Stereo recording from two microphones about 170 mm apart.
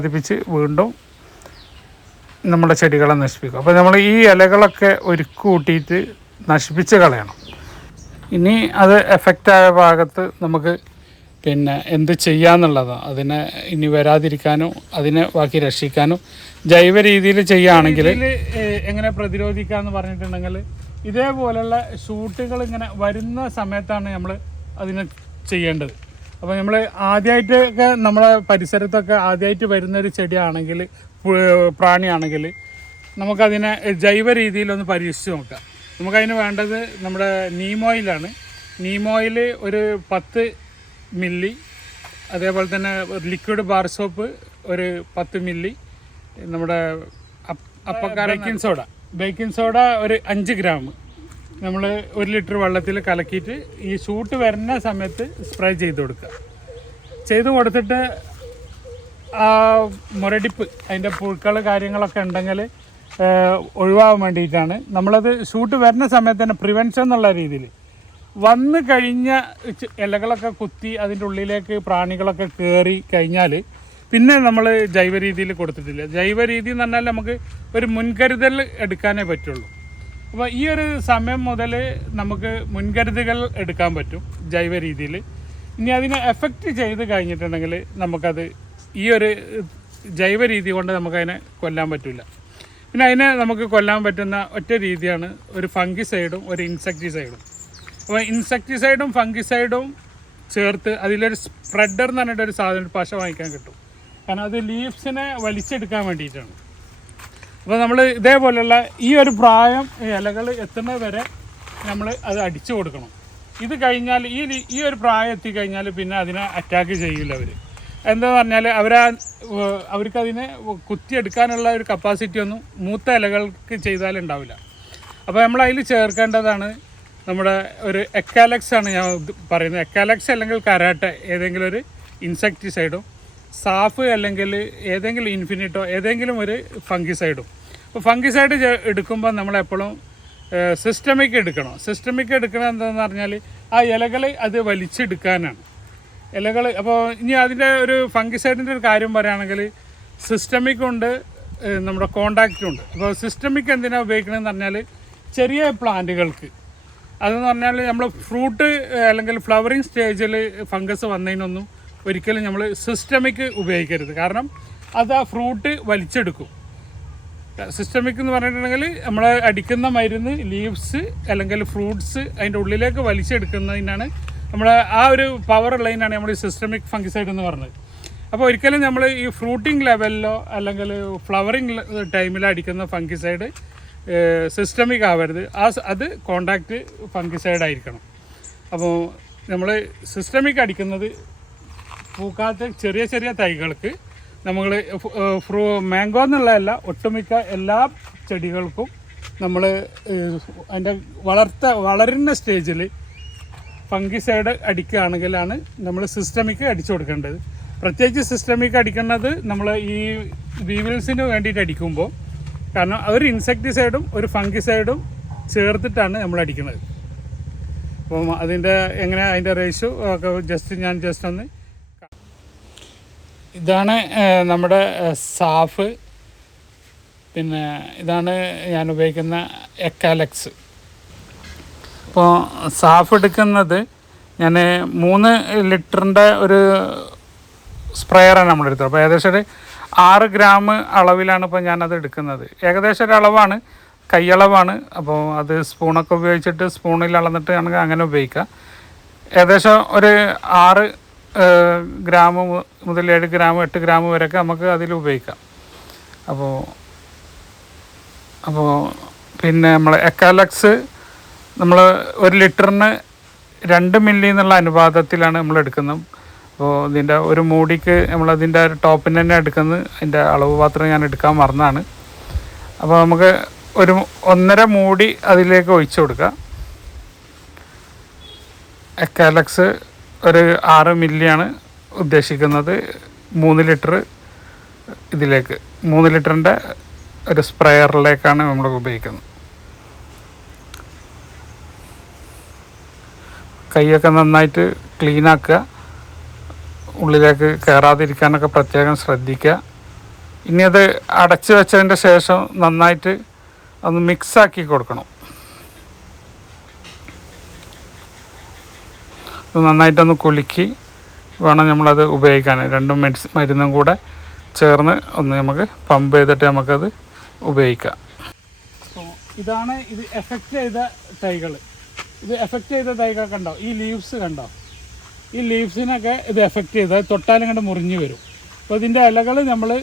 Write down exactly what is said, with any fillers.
പതിപ്പിച്ച് വീണ്ടും നമ്മുടെ ചെടികളെ നശിപ്പിക്കും. അപ്പോൾ നമ്മൾ ഈ ഇലകളൊക്കെ ഒരുക്കി കൂട്ടിയിട്ട് നശിപ്പിച്ച് കളയണം. ഇനി അത് എഫക്റ്റായ ഭാഗത്ത് നമുക്ക് പിന്നെ എന്ത് ചെയ്യാന്നുള്ളതാണ്. അതിനെ ഇനി വരാതിരിക്കാനും അതിനെ ബാക്കി രക്ഷിക്കാനും ജൈവ രീതിയിൽ ചെയ്യുകയാണെങ്കിൽ എങ്ങനെ പ്രതിരോധിക്കാമെന്ന് പറഞ്ഞിട്ടുണ്ടെങ്കിൽ ഇതേപോലെയുള്ള ഷൂട്ടുകൾ ഇങ്ങനെ വരുന്ന സമയത്താണ് നമ്മൾ അതിനെ ചെയ്യേണ്ടത്. അപ്പോൾ നമ്മൾ ആദ്യമായിട്ടൊക്കെ നമ്മളെ പരിസരത്തൊക്കെ ആദ്യമായിട്ട് വരുന്നൊരു ചെടിയാണെങ്കിൽ പ്രാണിയാണെങ്കിൽ നമുക്കതിനെ ജൈവ രീതിയിലൊന്ന് പരീക്ഷിച്ച് നോക്കാം. നമുക്കതിന് വേണ്ടത് നമ്മുടെ നീം ഓയിലാണ്. നീം ഓയിൽ ഒരു പത്ത് മില്ലി, അതേപോലെ തന്നെ ലിക്വിഡ് ബാർ സോപ്പ് ഒരു പത്ത് മില്ലി, നമ്മുടെ അപ്പക്കാര ബേക്കിംഗ് സോഡ ബേക്കിംഗ് സോഡ ഒരു അഞ്ച് ഗ്രാം നമ്മൾ ഒരു ലിറ്റർ വെള്ളത്തിൽ കലക്കിയിട്ട് ഈ ഷൂട്ട് വരുന്ന സമയത്ത് സ്പ്രേ ചെയ്ത് കൊടുക്കുക. ചെയ്ത് കൊടുത്തിട്ട് ആ മുരടിപ്പ് അതിൻ്റെ പുഴുക്കൾ കാര്യങ്ങളൊക്കെ ഉണ്ടെങ്കിൽ ഒഴിവാകാൻ വേണ്ടിയിട്ടാണ് നമ്മളത് ഷൂട്ട് വരുന്ന സമയത്ത് തന്നെ പ്രിവെൻഷൻ എന്നുള്ള രീതിയിൽ. വന്നു കഴിഞ്ഞ ഇലകളൊക്കെ കുത്തി അതിൻ്റെ ഉള്ളിലേക്ക് പ്രാണികളൊക്കെ കയറി കഴിഞ്ഞാൽ പിന്നെ നമ്മൾ ജൈവ രീതിയിൽ കൊടുത്തിട്ടില്ല. ജൈവ രീതി എന്ന് പറഞ്ഞാൽ നമുക്ക് ഒരു മുൻകരുതൽ എടുക്കാനേ പറ്റുള്ളൂ. അപ്പോൾ ഈ ഒരു സമയം മുതൽ നമുക്ക് മുൻകരുതലുകൾ എടുക്കാൻ പറ്റും ജൈവ രീതിയിൽ. ഇനി അതിനെ എഫക്റ്റ് ചെയ്ത് കഴിഞ്ഞിട്ടുണ്ടെങ്കിൽ നമുക്കത് ഈ ഒരു ജൈവ രീതി കൊണ്ട് നമുക്കതിനെ കൊല്ലാൻ പറ്റില്ല. പിന്നെ അതിനെ നമുക്ക് കൊല്ലാൻ പറ്റുന്ന ഒറ്റ രീതിയാണ് ഒരു ഫംഗിസൈഡും ഒരു ഇൻസെക്ടിസൈഡും. അപ്പോൾ ഇൻസെക്ടിസൈഡും ഫംഗിസൈഡും ചേർത്ത് അതിലൊരു സ്പ്രെഡർ എന്ന് പറഞ്ഞിട്ടൊരു സാധനം പശ വാങ്ങിക്കാൻ കിട്ടും. കാരണം അത് ലീവ്സിനെ വലിച്ചെടുക്കാൻ വേണ്ടിയിട്ടാണ്. അപ്പോൾ നമ്മൾ ഇതേപോലെയുള്ള ഈ ഒരു പ്രായം ഇലകൾ എത്തുന്നത് വരെ നമ്മൾ അത് അടിച്ചു കൊടുക്കണം. ഇത് കഴിഞ്ഞാൽ ഈ ഈ ഒരു പ്രായം എത്തിക്കഴിഞ്ഞാൽ പിന്നെ അതിനെ അറ്റാക്ക് ചെയ്യില്ല അവർ. എന്താണെന്ന് പറഞ്ഞാൽ അവരാ അവർക്കതിനെ കുത്തിയെടുക്കാനുള്ള ഒരു കപ്പാസിറ്റി ഒന്നും മൂത്ത ഇലകൾക്ക് ചെയ്താലുണ്ടാവില്ല. അപ്പോൾ നമ്മൾ അതിൽ ചേർക്കേണ്ടതാണ് നമ്മുടെ ഒരു എക്കാലക്സ് ആണ് ഞാൻ പറയുന്നത്. എക്കാലക്സ് അല്ലെങ്കിൽ കരാട്ടെ ഏതെങ്കിലും ഒരു ഇൻസെക്ടിസൈഡും, സാഫ് അല്ലെങ്കിൽ ഏതെങ്കിലും ഇൻഫിനിറ്റോ ഏതെങ്കിലും ഒരു ഫംഗിസൈഡും. അപ്പോൾ ഫംഗിസൈഡ് എടുക്കുമ്പോൾ നമ്മളെപ്പോഴും സിസ്റ്റമിക് എടുക്കണം. സിസ്റ്റമിക് എടുക്കണം എന്താണെന്ന് പറഞ്ഞാൽ ആ ഇലകൾ അത് വലിച്ചെടുക്കാനാണ് ഇലകൾ. അപ്പോൾ ഇനി അതിൻ്റെ ഒരു ഫംഗിസൈഡിൻ്റെ ഒരു കാര്യം പറയുകയാണെങ്കിൽ സിസ്റ്റമിക് ഉണ്ട്, നമ്മുടെ കോണ്ടാക്റ്റും ഉണ്ട്. അപ്പോൾ സിസ്റ്റമിക് എന്തിനാണ് ഉപയോഗിക്കണമെന്ന് പറഞ്ഞാൽ ചെറിയ പ്ലാന്റുകൾക്ക്, അതെന്ന് പറഞ്ഞാൽ നമ്മൾ ഫ്രൂട്ട് അല്ലെങ്കിൽ ഫ്ലവറിങ് സ്റ്റേജിൽ ഫംഗസ് വന്നതിനൊന്നും ഒരിക്കലും നമ്മൾ സിസ്റ്റമിക് ഉപയോഗിക്കരുത്. കാരണം അത് ആ ഫ്രൂട്ട് വലിച്ചെടുക്കും. സിസ്റ്റമിക് എന്ന് പറഞ്ഞിട്ടുണ്ടെങ്കിൽ നമ്മൾ അടിക്കുന്ന മരുന്ന് ലീവ്സ് അല്ലെങ്കിൽ ഫ്രൂട്ട്സ് അതിൻ്റെ ഉള്ളിലേക്ക് വലിച്ചെടുക്കുന്നതിനാണ് നമ്മൾ ആ ഒരു പവർ ഉള്ളതിനാണ് നമ്മൾ ഈ സിസ്റ്റമിക് ഫംഗിസൈഡ് എന്ന് പറഞ്ഞത്. അപ്പോൾ ഒരിക്കലും നമ്മൾ ഈ ഫ്രൂട്ടിങ് ലെവലിലോ അല്ലെങ്കിൽ ഫ്ലവറിങ് ടൈമിലോ അടിക്കുന്ന ഫംഗിസൈഡ് സിസ്റ്റമിക് ആവരുത്, ആ അത് കോണ്ടാക്റ്റ് ഫംഗിസൈഡ് ആയിരിക്കണം. അപ്പോൾ നമ്മൾ സിസ്റ്റമിക് അടിക്കുന്നത് പൂക്കാത്ത ചെറിയ ചെറിയ തൈകൾക്ക്, നമ്മൾ ഫ്രൂ മാംഗോ എന്നുള്ളതല്ല ഒട്ടുമിക്ക എല്ലാ ചെടികൾക്കും നമ്മൾ അതിൻ്റെ വളർത്ത വളരുന്ന സ്റ്റേജിൽ ഫംഗിസൈഡ് അടിക്കുകയാണെങ്കിലാണ് നമ്മൾ സിസ്റ്റമിക് അടിച്ചു കൊടുക്കേണ്ടത്. പ്രത്യേകിച്ച് സിസ്റ്റമിക് അടിക്കുന്നത് നമ്മൾ ഈ വീവിൽസിന് വേണ്ടിയിട്ട് അടിക്കുമ്പോൾ, കാരണം ഒരു ഇൻസെക്ടിസൈഡും ഒരു ഫംഗിസൈഡും ചേർത്തിട്ടാണ് നമ്മൾ അടിക്കുന്നത്. അപ്പം അതിൻ്റെ എങ്ങനെ അതിൻ്റെ റേഷ്യോ ഒക്കെ ജസ്റ്റ് ഞാൻ ജസ്റ്റ് ഒന്ന് ഇതാണ് നമ്മുടെ സാഫ്, പിന്നെ ഇതാണ് ഞാൻ ഉപയോഗിക്കുന്ന എക്കാലക്സ്. അപ്പോൾ സാഫ് എടുക്കുന്നത് ഞാൻ മൂന്ന് ലിറ്ററിൻ്റെ ഒരു സ്പ്രെയറാണ് നമ്മളെടുത്തത്. അപ്പോൾ ഏകദേശം ഒരു ആറ് ഗ്രാം അളവിലാണ് ഇപ്പോൾ ഞാനത് എടുക്കുന്നത്. ഏകദേശം ഒരു അളവാണ്, കൈയളവാണ്. അപ്പോൾ അത് സ്പൂണൊക്കെ ഉപയോഗിച്ചിട്ട് സ്പൂണിൽ അളന്നിട്ട് ആണെങ്കിൽ അങ്ങനെ ഉപയോഗിക്കുക. ഏകദേശം ഒരു ആറ് ഗ്രാം മുതൽ ഏഴ് ഗ്രാം എട്ട് ഗ്രാം വരെയൊക്കെ നമുക്ക് അതിൽ ഉപയോഗിക്കാം. അപ്പോൾ അപ്പോൾ പിന്നെ നമ്മൾ എക്കാലക്സ് നമ്മൾ ഒരു ലിറ്ററിന് രണ്ട് മില്ലി എന്നുള്ള അനുപാതത്തിലാണ് നമ്മൾ എടുക്കുന്നത്. അപ്പോൾ ഇതിൻ്റെ ഒരു മൂടിക്ക് നമ്മളതിൻ്റെ ടോപ്പിന് തന്നെ എടുക്കുന്നത്, അതിൻ്റെ അളവ് പാത്രം ഞാൻ എടുക്കാൻ മറന്നാണ്. അപ്പോൾ നമുക്ക് ഒരു ഒന്നര മൂടി അതിലേക്ക് ഒഴിച്ചു കൊടുക്കുക. എക്കാലക്സ് ഒരു ആറ് മില്ലിയാണ് ഉദ്ദേശിക്കുന്നത് മൂന്ന് ലിറ്റർ ഇതിലേക്ക്. മൂന്ന് ലിറ്ററിൻ്റെ ഒരു സ്പ്രെയറിലേക്കാണ് നമ്മൾ ഉപയോഗിക്കുന്നത്. കൈയൊക്കെ നന്നായിട്ട് ക്ലീനാക്കുക, ഉള്ളിലേക്ക് കയറാതിരിക്കാനൊക്കെ പ്രത്യേകം ശ്രദ്ധിക്കുക. ഇനി അത് അടച്ചു വെച്ചതിൻ്റെ ശേഷം നന്നായിട്ട് ഒന്ന് മിക്സാക്കി കൊടുക്കണം. നന്നായിട്ടൊന്ന് കുലുക്കി വേണം നമ്മളത് ഉപയോഗിക്കാൻ. രണ്ടും മെഡിസിൻ മരുന്നും കൂടെ ചേർന്ന് ഒന്ന് നമുക്ക് പമ്പ് ചെയ്തിട്ട് നമുക്കത് ഉപയോഗിക്കാം. അപ്പോൾ ഇതാണ് ഇത് എഫക്റ്റ് ചെയ്ത തൈകൾ. ഇത് എഫക്റ്റ് ചെയ്ത തൈകൾ കണ്ടോ, ഈ ലീവ്സ് കണ്ടോ, ഈ ലീവ്സിനൊക്കെ ഇത് എഫക്റ്റ് ചെയ്ത് തൊട്ടാലും കണ്ട് മുറിഞ്ഞു വരും. അപ്പോൾ ഇതിൻ്റെ ഇലകൾ നമ്മൾ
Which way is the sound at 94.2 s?
Centre (ahead or behind).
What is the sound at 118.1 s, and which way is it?
Speech, centre (ahead or behind).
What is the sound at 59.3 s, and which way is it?
Speech, 5° right (ahead or behind).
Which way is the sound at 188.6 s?
5° left (ahead or behind).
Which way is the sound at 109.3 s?
20° left (ahead or behind).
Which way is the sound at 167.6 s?
Centre (ahead or behind).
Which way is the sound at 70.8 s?
5° left (ahead or behind).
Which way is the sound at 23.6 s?
Centre (ahead or behind).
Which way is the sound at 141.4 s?
Centre (ahead or behind).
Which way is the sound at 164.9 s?
Centre (ahead or behind).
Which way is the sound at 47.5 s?
Centre (ahead or behind).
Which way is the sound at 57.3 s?
15° right (ahead or behind).